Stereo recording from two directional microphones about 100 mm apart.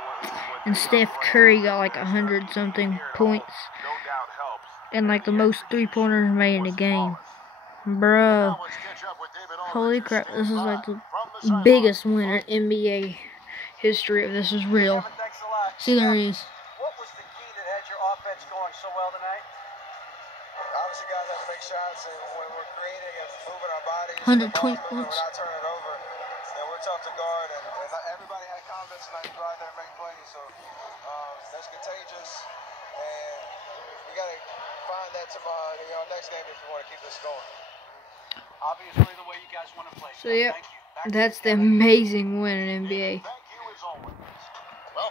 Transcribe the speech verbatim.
And Steph Curry got like a hundred something points. And like the most three-pointers made in the game. Bruh. Holy crap, this is like the biggest winner in N B A history if this is real. See, there he is. What was the key that had your offense going so well tonight? Obviously, guys have to make shots, and when we're creating and moving our bodies, one hundred twenty points. We're not turning it over, and we're tough to guard, and, and everybody had confidence tonight to go out there and make plays, so um, that's contagious, and we got to find that tomorrow, you know, next game if we want to keep this going. Obviously, the way you guys want to play. So, yeah, that's the amazing win in N B A.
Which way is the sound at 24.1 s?
55° left (ahead or behind).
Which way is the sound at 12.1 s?
30° left (ahead or behind).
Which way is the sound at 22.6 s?
85° left.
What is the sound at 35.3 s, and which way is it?
Speech, 70° left (ahead or behind).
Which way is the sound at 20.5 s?
85° left.